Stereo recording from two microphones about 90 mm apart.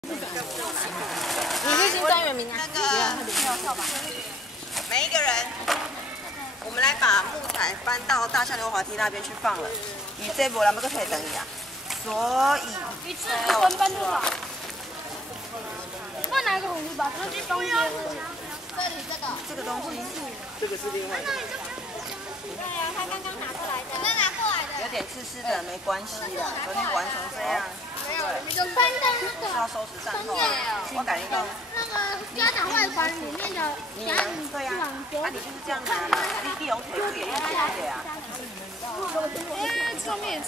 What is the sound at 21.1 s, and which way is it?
Speech, 5° right (ahead or behind).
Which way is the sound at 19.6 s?
5° right (ahead or behind).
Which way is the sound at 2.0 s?
20° left (ahead or behind).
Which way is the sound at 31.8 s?
40° left (ahead or behind).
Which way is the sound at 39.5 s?
5° left (ahead or behind).